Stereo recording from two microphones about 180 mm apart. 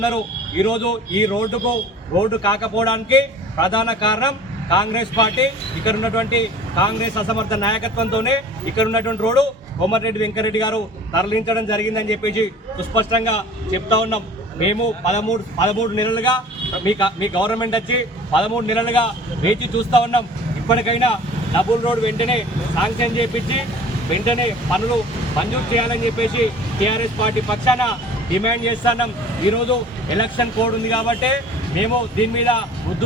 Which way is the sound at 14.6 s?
35° left (ahead or behind).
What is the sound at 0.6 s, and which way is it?
A man's voice, 25° left (ahead or behind).